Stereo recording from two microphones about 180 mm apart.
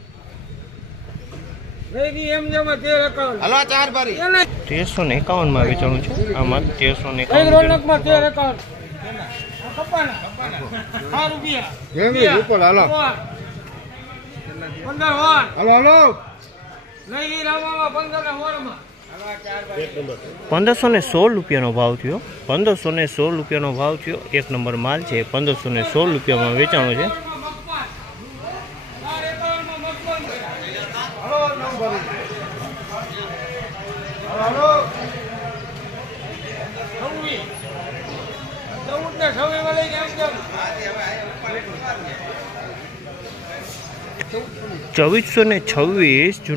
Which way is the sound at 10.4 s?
55° right (ahead or behind).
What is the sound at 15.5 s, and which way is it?
Speech, 80° right.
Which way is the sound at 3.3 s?
50° right (ahead or behind).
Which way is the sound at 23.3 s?
10° right (ahead or behind).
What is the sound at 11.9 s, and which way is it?
Speech, 90° right.